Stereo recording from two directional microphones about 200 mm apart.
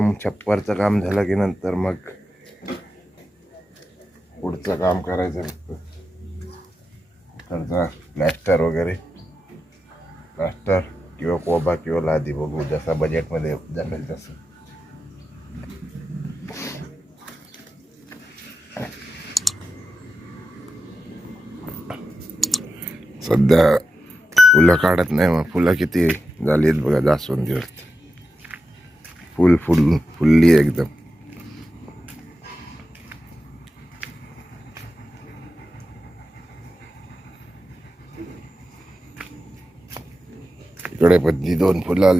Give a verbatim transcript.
छप्परचं काम झालं की नंतर मग पुढचं काम करायचं फक्त त्यांचा प्लॅस्टर वगैरे प्लॅस्टर किंवा कोबा किंवा लादी बघू जसा बजेटमध्ये जमेल तसं. सध्या फुलं काढत नाही मग फुलं किती झाली आहेत बघा जास्वंदीवरती फुल फुल फुलली एकदम. इकडे पण ती दोन फुलं आली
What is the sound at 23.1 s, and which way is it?
Speech, centre (ahead or behind).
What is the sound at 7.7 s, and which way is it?
Speech, 15° left (ahead or behind).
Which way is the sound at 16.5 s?
15° left (ahead or behind).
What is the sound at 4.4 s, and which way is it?
Speech, 15° left (ahead or behind).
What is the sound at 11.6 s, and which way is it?
Speech, 5° left (ahead or behind).